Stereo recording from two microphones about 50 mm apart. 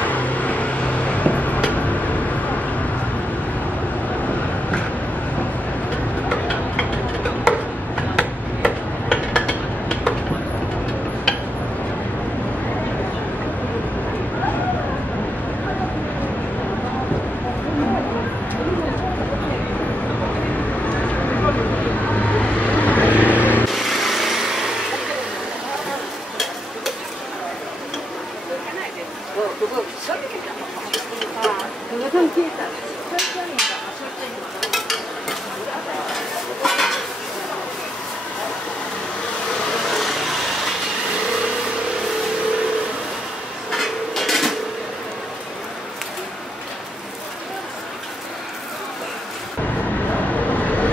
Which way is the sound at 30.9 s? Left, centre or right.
Centre.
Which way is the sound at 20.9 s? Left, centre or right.
Left.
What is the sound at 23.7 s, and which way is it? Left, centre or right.
Vehicle, centre.